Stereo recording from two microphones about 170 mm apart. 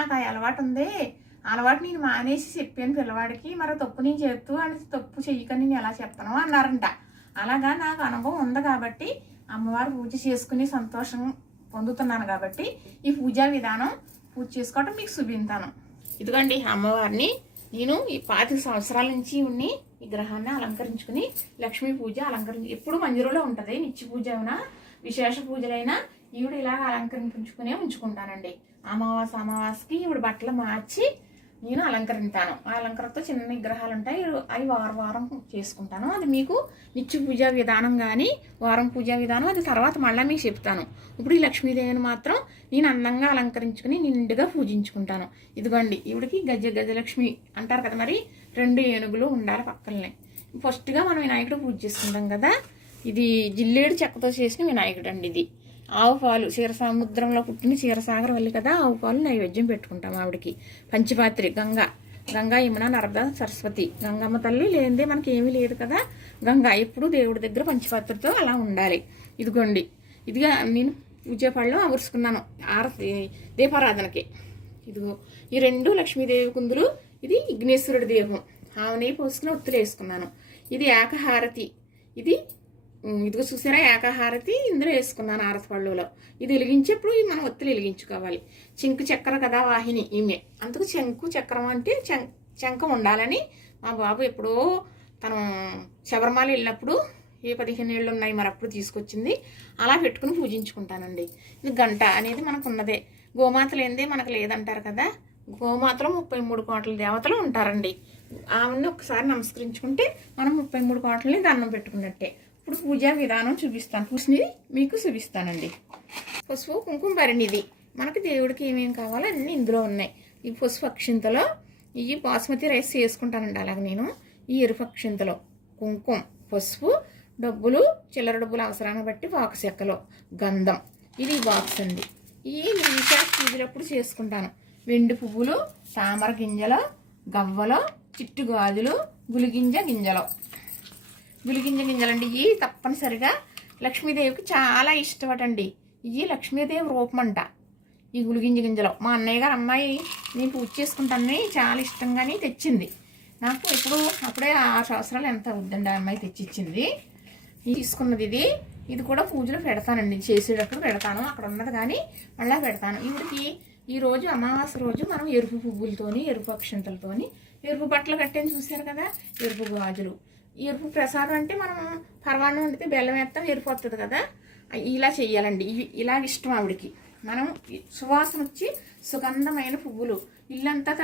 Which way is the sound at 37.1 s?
80° left.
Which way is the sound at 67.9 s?
45° left (ahead or behind).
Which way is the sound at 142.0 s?
55° left (ahead or behind).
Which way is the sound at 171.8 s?
70° left (ahead or behind).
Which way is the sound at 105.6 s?
45° left (ahead or behind).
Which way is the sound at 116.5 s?
60° left (ahead or behind).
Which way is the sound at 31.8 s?
50° left (ahead or behind).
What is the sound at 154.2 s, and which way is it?
Speech, 55° left (ahead or behind).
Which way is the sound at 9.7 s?
10° left (ahead or behind).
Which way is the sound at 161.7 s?
55° left (ahead or behind).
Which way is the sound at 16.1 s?
35° left (ahead or behind).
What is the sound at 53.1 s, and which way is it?
A woman's voice, 65° left (ahead or behind).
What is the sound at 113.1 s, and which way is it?
Speech, 50° left (ahead or behind).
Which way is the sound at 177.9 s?
55° left (ahead or behind).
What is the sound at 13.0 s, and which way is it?
A woman's voice, 15° left (ahead or behind).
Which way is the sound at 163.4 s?
75° left (ahead or behind).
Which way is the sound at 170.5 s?
90° left.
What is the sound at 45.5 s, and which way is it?
Speech, 90° left.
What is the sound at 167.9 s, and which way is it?
A woman's voice, 70° left (ahead or behind).